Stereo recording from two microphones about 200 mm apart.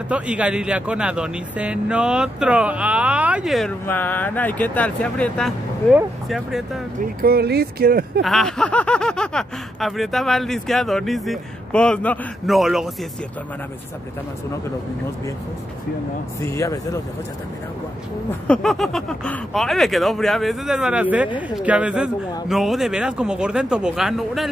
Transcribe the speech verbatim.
Y Galilea con Adonis en otro. Ay, hermana, ¿y qué tal? ¿Se aprieta? ¿Eh? ¿Se aprieta? Rico, Liz, quiero. Aprieta más Liz que Adonis, sí. Pues no. No, luego sí es cierto, hermana, a veces aprieta más uno que los mismos viejos. ¿Sí o no? Sí, a veces los viejos ya están bien guapos. Ay, me quedó fría a veces, hermana, sí, ¿eh? Que a veces, no, de veras, como gorda en tobogán. Una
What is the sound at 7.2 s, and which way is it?
Speech, 50° right (ahead or behind).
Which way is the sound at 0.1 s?
5° right (ahead or behind).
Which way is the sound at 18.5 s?
Centre (ahead or behind).